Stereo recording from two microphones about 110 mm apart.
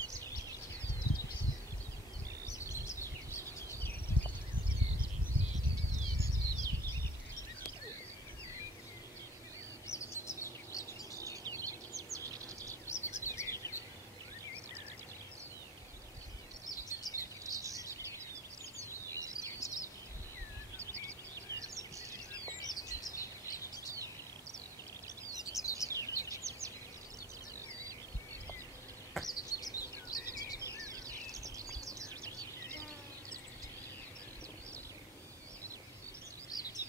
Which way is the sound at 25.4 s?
30° left (ahead or behind).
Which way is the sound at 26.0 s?
30° left (ahead or behind).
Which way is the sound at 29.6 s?
35° left (ahead or behind).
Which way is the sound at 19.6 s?
30° left (ahead or behind).